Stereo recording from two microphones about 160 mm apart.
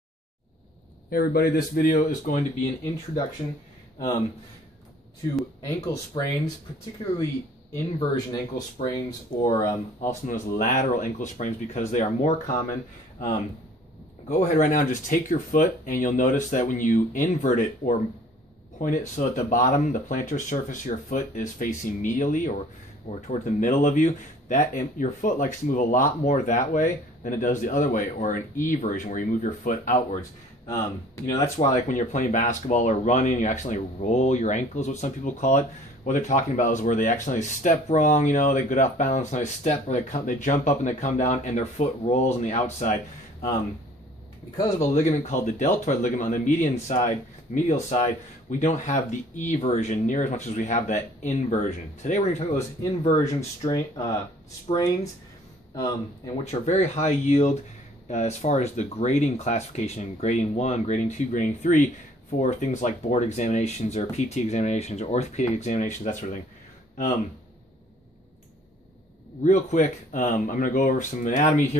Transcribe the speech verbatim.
Hey everybody, this video is going to be an introduction um, to ankle sprains, particularly inversion ankle sprains, or um, also known as lateral ankle sprains, because they are more common. Um, go ahead right now and just take your foot, and you'll notice that when you invert it or point it so at the bottom, the plantar surface of your foot is facing medially or, or towards the middle of you, that your foot likes to move a lot more that way than it does the other way, or an eversion where you move your foot outwards. Um, you know, that's why, like, when you're playing basketball or running, you accidentally roll your ankles, what some people call it. What they're talking about is where they accidentally step wrong, you know, they get off balance and they step, or they, come, they jump up and they come down and their foot rolls on the outside. Um, because of a ligament called the deltoid ligament on the median side, medial side, we don't have the eversion near as much as we have that inversion. Today we're going to talk about those inversion strain, uh, sprains, um, and which are very high yield uh, as far as the grading classification, grading one, grading two, grading three, for things like board examinations or P T examinations or orthopedic examinations, that sort of thing. Um, real quick, um, I'm going to go over some anatomy here.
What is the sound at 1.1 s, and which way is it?
Speech, 70° left (ahead or behind).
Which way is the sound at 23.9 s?
55° left (ahead or behind).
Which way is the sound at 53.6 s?
25° left (ahead or behind).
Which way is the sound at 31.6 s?
50° left (ahead or behind).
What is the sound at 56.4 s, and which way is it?
Speech, 45° left (ahead or behind).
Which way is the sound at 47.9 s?
50° left (ahead or behind).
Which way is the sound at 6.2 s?
30° left (ahead or behind).